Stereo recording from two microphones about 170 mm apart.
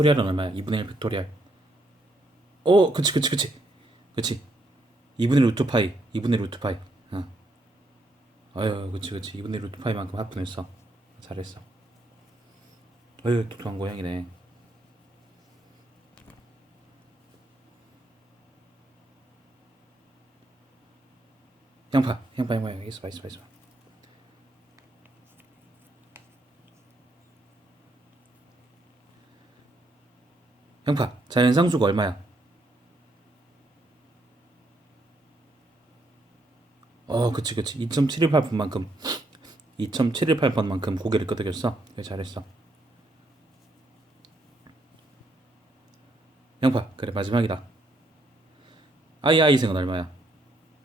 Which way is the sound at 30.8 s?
25° right (ahead or behind).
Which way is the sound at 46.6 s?
30° right (ahead or behind).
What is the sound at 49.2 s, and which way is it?
Speech, 25° right (ahead or behind).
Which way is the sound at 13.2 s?
25° right (ahead or behind).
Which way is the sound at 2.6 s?
25° right (ahead or behind).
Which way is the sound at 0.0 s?
30° right (ahead or behind).